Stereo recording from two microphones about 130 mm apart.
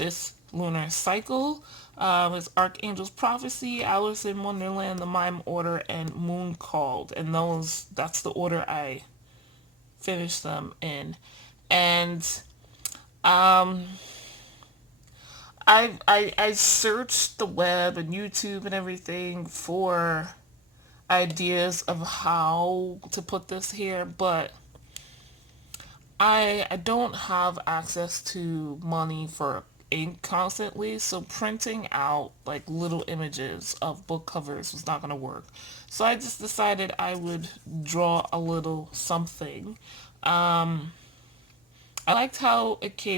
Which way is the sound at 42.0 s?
45° right (ahead or behind).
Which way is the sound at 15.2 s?
30° right (ahead or behind).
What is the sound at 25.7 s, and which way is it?
Speech, 50° right (ahead or behind).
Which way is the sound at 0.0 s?
45° right (ahead or behind).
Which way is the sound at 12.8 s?
45° right (ahead or behind).